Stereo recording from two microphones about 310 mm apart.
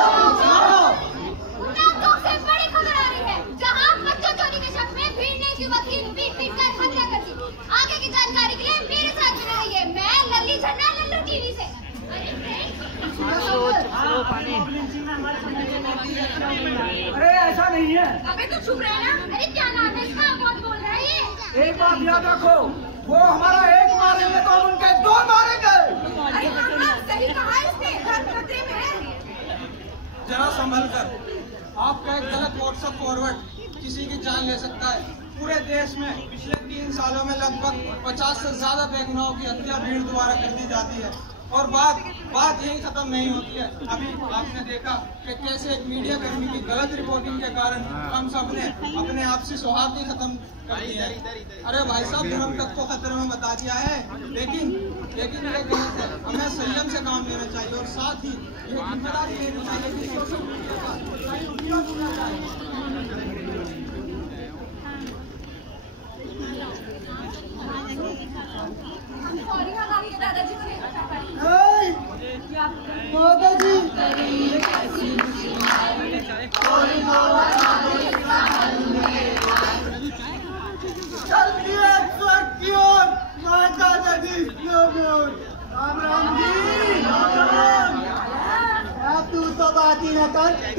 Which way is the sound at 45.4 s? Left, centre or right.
Right.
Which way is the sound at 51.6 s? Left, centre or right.
Right.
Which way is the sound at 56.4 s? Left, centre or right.
Right.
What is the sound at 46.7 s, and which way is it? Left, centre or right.
A man's voice, right.